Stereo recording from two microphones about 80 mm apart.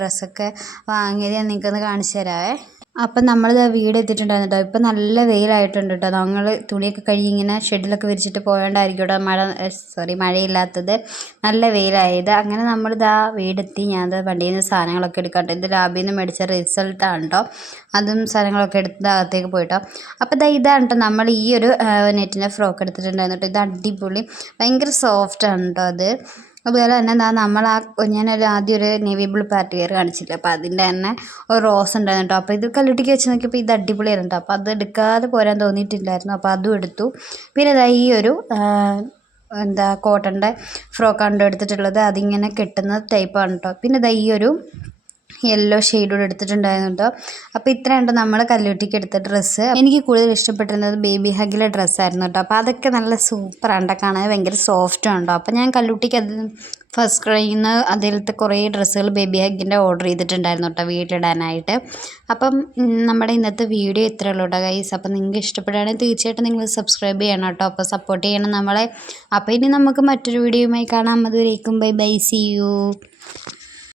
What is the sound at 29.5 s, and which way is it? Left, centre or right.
A woman's voice, right.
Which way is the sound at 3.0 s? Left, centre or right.
Right.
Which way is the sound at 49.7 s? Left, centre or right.
Right.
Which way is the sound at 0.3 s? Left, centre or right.
Right.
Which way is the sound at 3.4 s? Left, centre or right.
Right.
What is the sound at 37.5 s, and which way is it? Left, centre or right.
A woman's voice, right.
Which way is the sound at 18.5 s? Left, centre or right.
Right.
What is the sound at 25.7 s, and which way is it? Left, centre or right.
A woman's voice, right.